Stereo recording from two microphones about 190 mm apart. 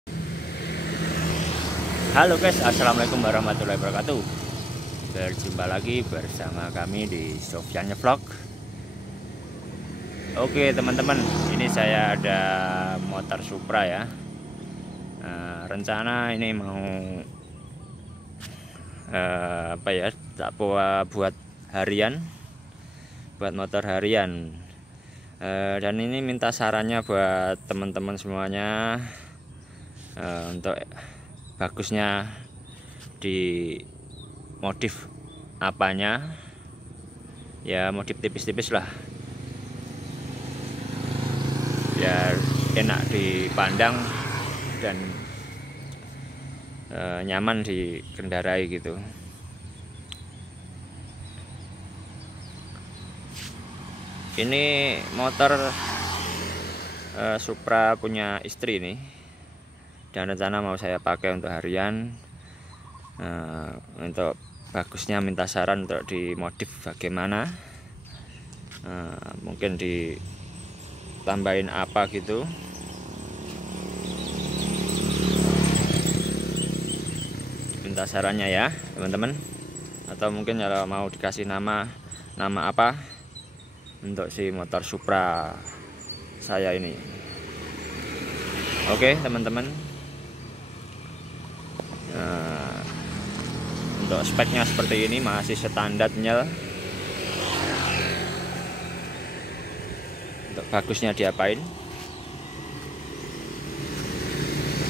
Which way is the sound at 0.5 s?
60° left (ahead or behind).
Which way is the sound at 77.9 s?
5° right (ahead or behind).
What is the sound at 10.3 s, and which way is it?
Speech, 5° right (ahead or behind).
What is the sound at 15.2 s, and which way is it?
Speech, centre (ahead or behind).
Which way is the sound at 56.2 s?
45° left (ahead or behind).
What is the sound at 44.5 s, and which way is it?
Vehicle, 50° left (ahead or behind).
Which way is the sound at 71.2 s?
Centre (ahead or behind).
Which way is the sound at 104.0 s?
55° left (ahead or behind).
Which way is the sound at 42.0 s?
5° right (ahead or behind).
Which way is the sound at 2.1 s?
Centre (ahead or behind).